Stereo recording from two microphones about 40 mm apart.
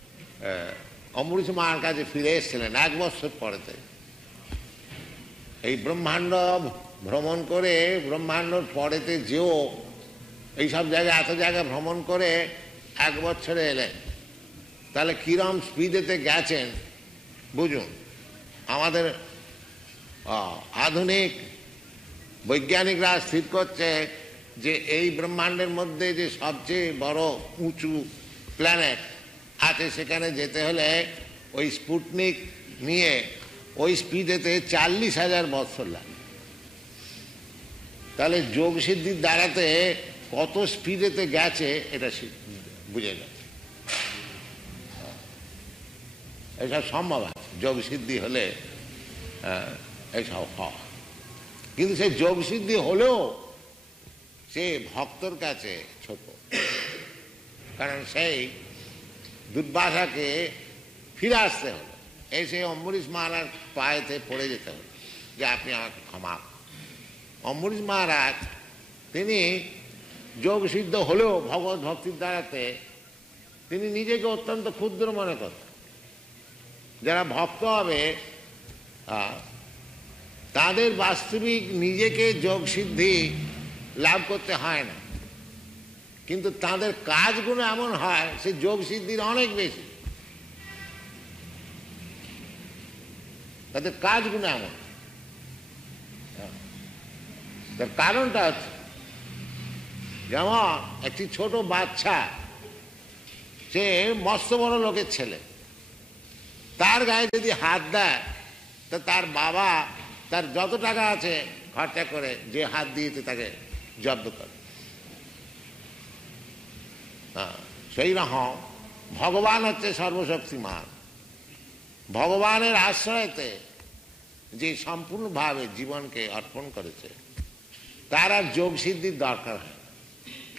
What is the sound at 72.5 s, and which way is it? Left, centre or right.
A man's voice, left.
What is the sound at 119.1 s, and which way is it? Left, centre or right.
A man's voice, left.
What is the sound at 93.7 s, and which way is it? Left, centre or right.
A man's voice, left.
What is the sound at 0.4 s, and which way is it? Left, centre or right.
A man's voice, centre.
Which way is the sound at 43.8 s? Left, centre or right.
Centre.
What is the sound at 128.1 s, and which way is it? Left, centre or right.
A man's voice, left.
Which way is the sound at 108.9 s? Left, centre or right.
Centre.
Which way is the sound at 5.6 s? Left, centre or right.
Centre.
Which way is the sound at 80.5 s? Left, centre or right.
Centre.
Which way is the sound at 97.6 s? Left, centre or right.
Centre.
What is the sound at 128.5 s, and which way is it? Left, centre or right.
A man's voice, centre.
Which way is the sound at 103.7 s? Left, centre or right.
Left.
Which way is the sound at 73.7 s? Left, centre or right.
Centre.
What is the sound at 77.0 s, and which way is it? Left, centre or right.
A man's voice, left.